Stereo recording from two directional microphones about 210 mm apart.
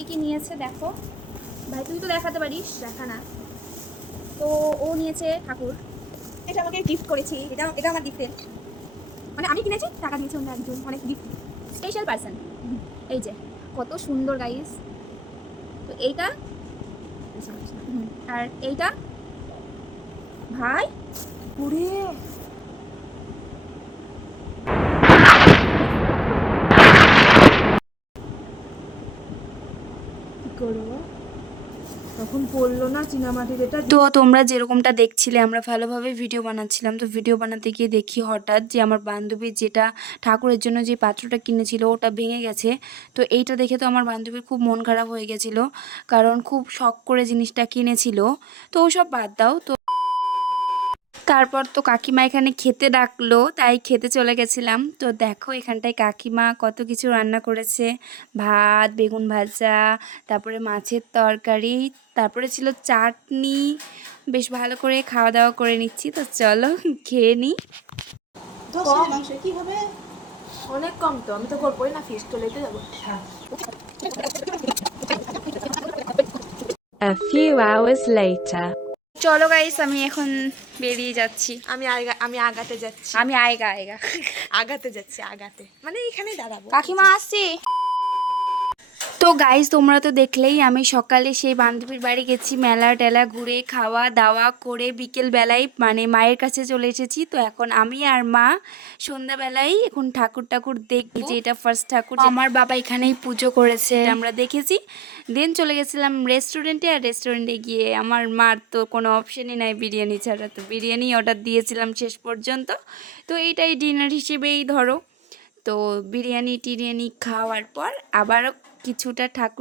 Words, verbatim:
কি নিয়েছে দেখো ভাই, তুই তো দেখাতে পারিস, দেখা না। তো ও নিয়েছে ঠাকুর, এটা আমাকে গিফট করেছি, এটা এটা আমার গিফটের, মানে আমি কিনেছি, টাকা দিয়েছে অন্য একজন, অনেক গিফট স্পেশাল পার্সন। এই যে কত সুন্দর গাইস। তো এইটা আর এইটা ভাই পুরে তখন পড়লো না চীনামাটির এটা। তো তোমরা যেরকমটা দেখছিলে আমরা ভালোভাবে ভিডিও বানাচ্ছিলাম, তো ভিডিও বানাতে গিয়ে দেখি হঠাৎ যে আমার বান্ধবী যেটা ঠাকুরের জন্য যে পাত্রটা কিনেছিল ওটা ভেঙে গেছে। তো এইটা দেখে তো আমার বান্ধবীর খুব মন খারাপ হয়ে গেছিল, কারণ খুব শখ করে জিনিসটা কিনেছিল। তো ওসব বাদ দাও। তো তারপর তো কাকিমা এখানে খেতে ডাকলো, তাই খেতে চলে গেছিলাম। তো দেখো এখানটায় কাকিমা কত কিছু রান্না করেছে, ভাত, বেগুন ভাজা, তারপরে মাছের তরকারি, তারপরে ছিল চাটনি। বেশ ভালো করে খাওয়া দাওয়া করে নিচ্ছি। তো চলো খেয়ে নিই। অনেক কম তো, আমি তো করবোই না, ফিশ তো লেটে যাবো। A few hours later. চলো গাইস আমি এখন বেরিয়ে যাচ্ছি। আমি আগা আমি আগাতে যাচ্ছি আমি আয়গা আয়গা আগাতে যাচ্ছি আগাতে মানে এখানেই দাঁড়াবো। কাকিমা আসছি। তো গাইস তোমরা তো দেখলেই আমি সকালে সেই বান্ধবীর বাড়ি গেছি, মেলা টেলা ঘুরে খাওয়া দাওয়া করে বিকেলবেলায় মানে মায়ের কাছে চলে এসেছি। তো এখন আমি আর মা সন্ধ্যাবেলায় এখন ঠাকুর ঠাকুর দেখি, যে এটা ফার্স্ট ঠাকুর আমার বাবা এখানেই পুজো করেছে আমরা দেখেছি। দেন চলে গেছিলাম রেস্টুরেন্টে, আর রেস্টুরেন্টে গিয়ে আমার মার তো কোনো অপশানই নাই বিরিয়ানি ছাড়া, তো বিরিয়ানি অর্ডার দিয়েছিলাম শেষ পর্যন্ত। তো এইটাই ডিনার হিসেবেই ধরো। তো বিরিয়ানি টিরিয়ানি খাওয়ার পর আবারও কিছুটা ঠাকুর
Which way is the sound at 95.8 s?
45° right (ahead or behind).